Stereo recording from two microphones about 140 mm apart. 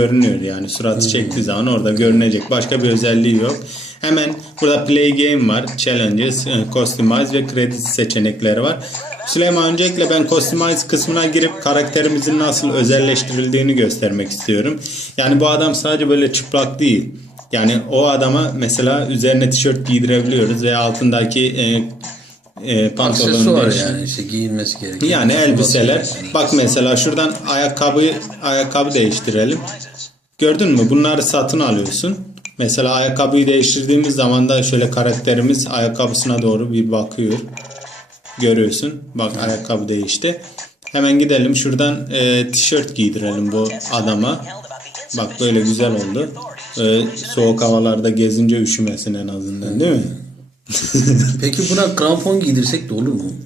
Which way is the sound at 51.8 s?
15° right (ahead or behind).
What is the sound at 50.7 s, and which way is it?
Speech, 55° left (ahead or behind).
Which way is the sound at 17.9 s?
50° left (ahead or behind).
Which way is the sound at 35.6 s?
50° left (ahead or behind).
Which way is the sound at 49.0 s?
35° left (ahead or behind).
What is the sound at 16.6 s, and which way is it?
A man's voice, 55° left (ahead or behind).